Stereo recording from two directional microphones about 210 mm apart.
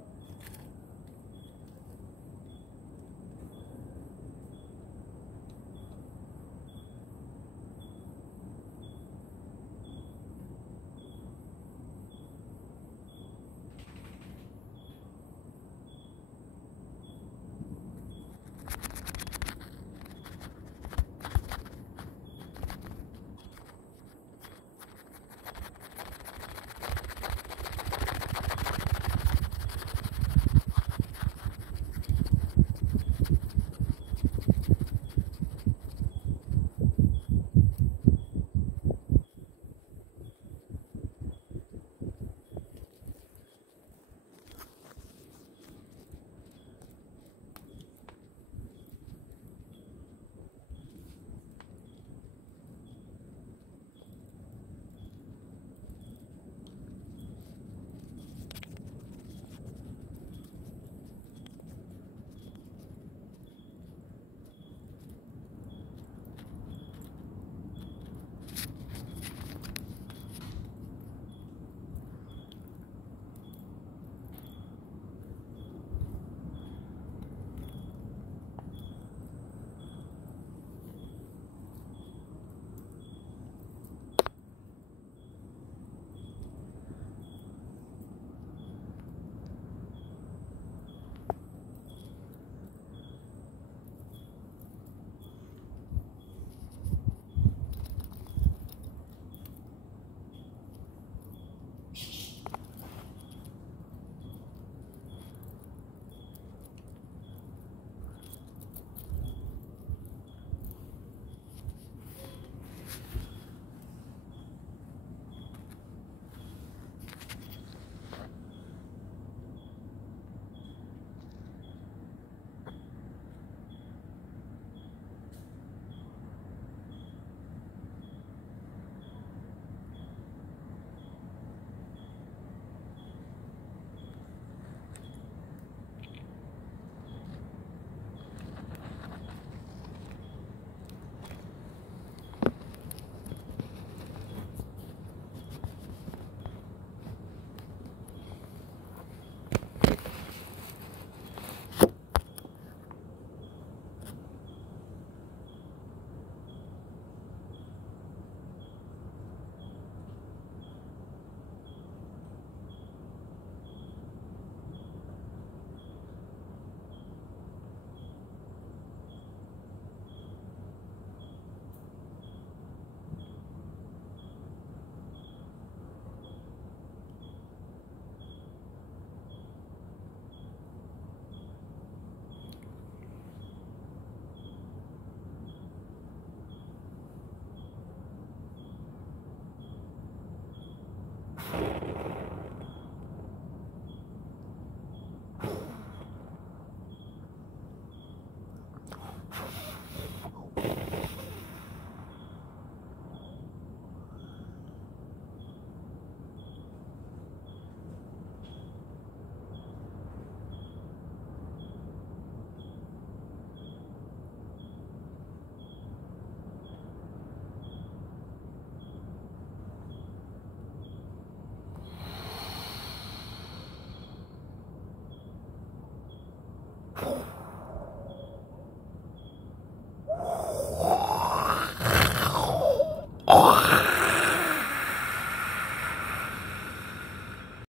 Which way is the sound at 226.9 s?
15° right (ahead or behind).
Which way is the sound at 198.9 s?
15° right (ahead or behind).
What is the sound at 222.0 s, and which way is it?
Waves, 10° right (ahead or behind).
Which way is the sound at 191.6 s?
35° right (ahead or behind).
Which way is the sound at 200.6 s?
35° right (ahead or behind).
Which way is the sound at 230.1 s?
15° right (ahead or behind).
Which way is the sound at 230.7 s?
10° right (ahead or behind).